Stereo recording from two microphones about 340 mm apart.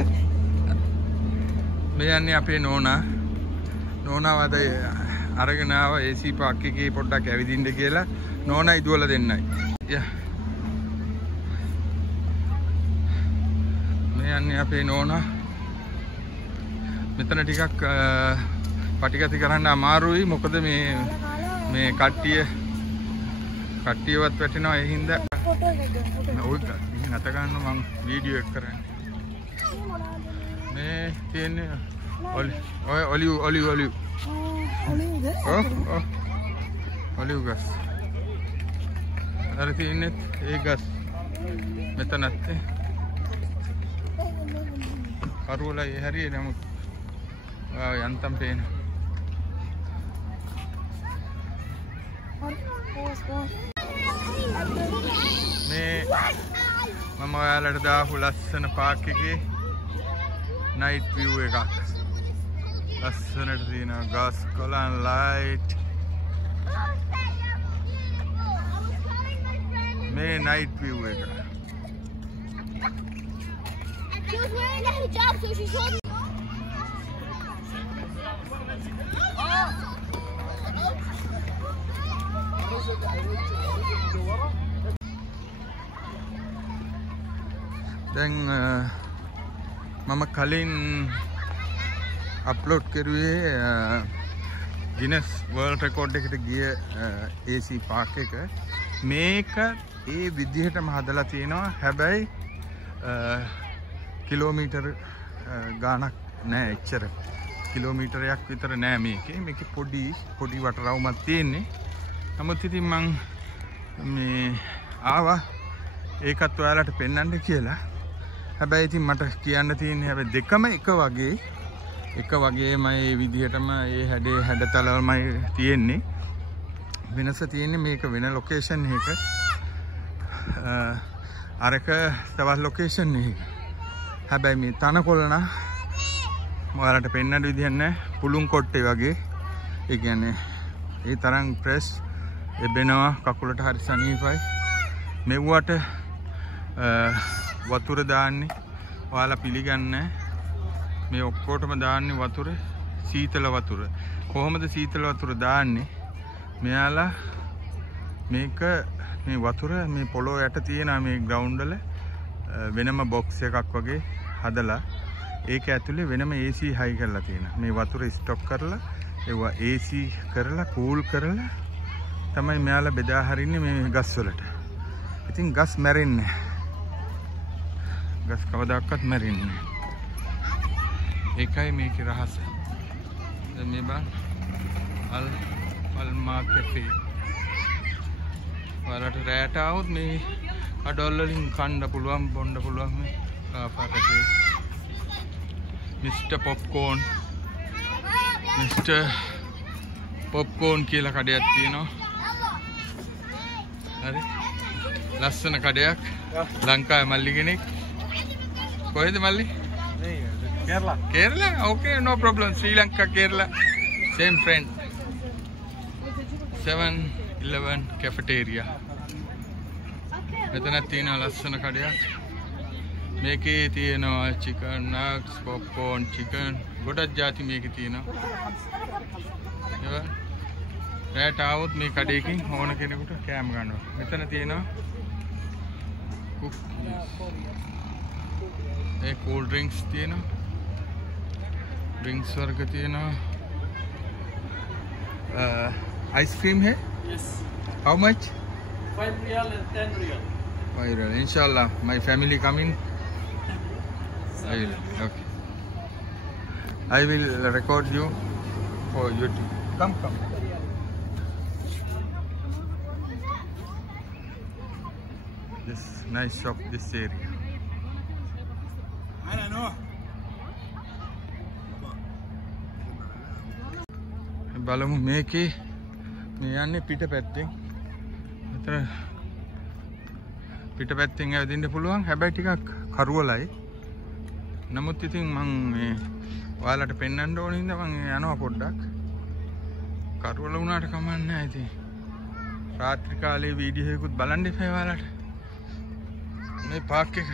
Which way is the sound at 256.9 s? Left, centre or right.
Centre.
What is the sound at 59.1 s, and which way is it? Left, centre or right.
Hubbub, centre.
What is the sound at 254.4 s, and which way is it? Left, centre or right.
Speech, centre.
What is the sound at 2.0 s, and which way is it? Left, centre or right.
Speech, centre.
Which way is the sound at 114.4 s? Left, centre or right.
Centre.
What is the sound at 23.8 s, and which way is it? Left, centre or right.
Speech, centre.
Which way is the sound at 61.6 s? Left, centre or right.
Centre.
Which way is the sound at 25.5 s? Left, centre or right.
Right.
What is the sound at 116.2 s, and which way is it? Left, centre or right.
Speech, centre.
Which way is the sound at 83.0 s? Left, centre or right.
Centre.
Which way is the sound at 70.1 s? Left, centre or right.
Centre.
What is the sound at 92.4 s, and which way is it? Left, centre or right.
Speech, centre.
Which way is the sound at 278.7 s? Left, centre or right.
Centre.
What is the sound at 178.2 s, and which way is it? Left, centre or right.
Speech, centre.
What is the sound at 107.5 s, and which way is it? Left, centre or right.
Run, right.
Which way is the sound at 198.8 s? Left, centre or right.
Centre.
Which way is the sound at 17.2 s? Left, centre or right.
Centre.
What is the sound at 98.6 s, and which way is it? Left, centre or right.
Honk, centre.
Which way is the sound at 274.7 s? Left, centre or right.
Centre.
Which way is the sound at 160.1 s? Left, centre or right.
Centre.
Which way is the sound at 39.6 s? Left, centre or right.
Centre.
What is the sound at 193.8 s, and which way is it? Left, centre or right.
Speech, left.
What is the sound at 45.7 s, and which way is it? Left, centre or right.
Speech, centre.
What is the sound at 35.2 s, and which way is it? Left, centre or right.
Speech, centre.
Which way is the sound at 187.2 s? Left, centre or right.
Left.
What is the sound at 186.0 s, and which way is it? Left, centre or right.
Speech, centre.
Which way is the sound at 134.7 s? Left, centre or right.
Centre.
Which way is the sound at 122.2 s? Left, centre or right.
Centre.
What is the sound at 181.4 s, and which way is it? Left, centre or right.
Speech, centre.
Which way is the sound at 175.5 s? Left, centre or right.
Centre.